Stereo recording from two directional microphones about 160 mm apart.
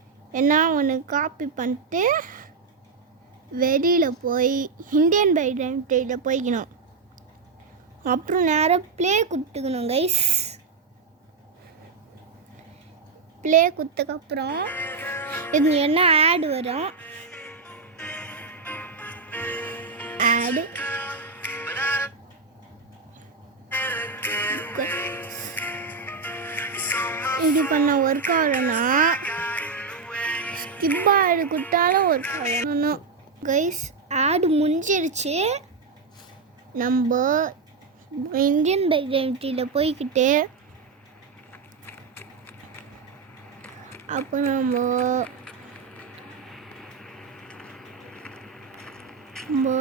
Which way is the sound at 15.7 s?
35° right (ahead or behind).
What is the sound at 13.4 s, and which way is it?
A woman's voice, 55° right (ahead or behind).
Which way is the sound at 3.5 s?
60° right (ahead or behind).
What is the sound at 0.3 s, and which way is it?
Speech, 55° right (ahead or behind).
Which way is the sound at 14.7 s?
10° left (ahead or behind).